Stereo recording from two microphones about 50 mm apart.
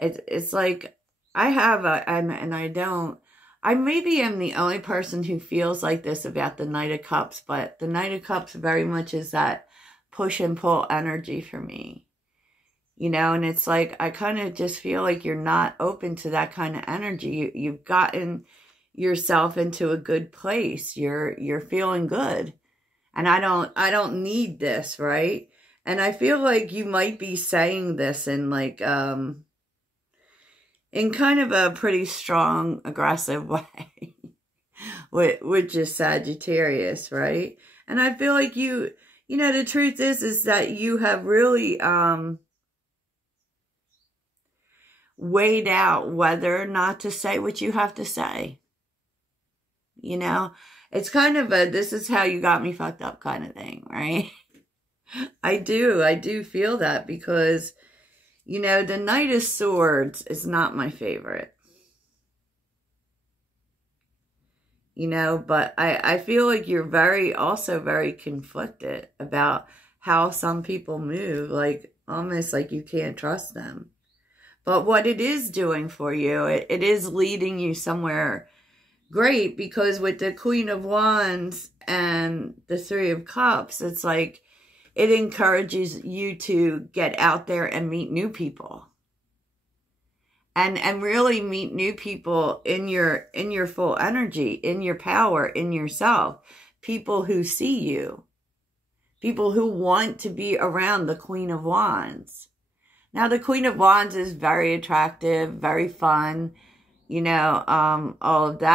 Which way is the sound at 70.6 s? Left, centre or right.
Right.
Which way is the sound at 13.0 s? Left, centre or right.
Centre.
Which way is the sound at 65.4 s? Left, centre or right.
Right.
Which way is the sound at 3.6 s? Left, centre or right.
Right.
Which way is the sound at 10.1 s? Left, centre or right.
Right.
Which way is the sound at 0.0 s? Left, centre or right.
Centre.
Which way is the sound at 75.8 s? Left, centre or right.
Centre.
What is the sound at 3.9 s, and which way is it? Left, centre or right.
Speech, centre.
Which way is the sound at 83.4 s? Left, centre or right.
Right.